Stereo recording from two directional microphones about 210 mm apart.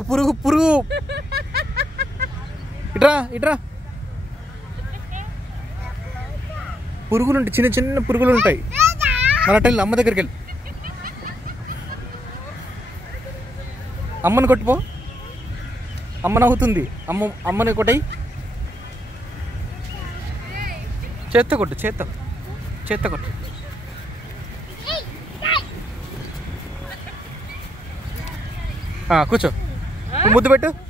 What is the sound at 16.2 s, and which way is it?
A man's voice, 10° right (ahead or behind).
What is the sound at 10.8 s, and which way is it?
Vehicle, 40° right (ahead or behind).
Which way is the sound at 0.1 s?
Centre (ahead or behind).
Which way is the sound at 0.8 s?
55° right (ahead or behind).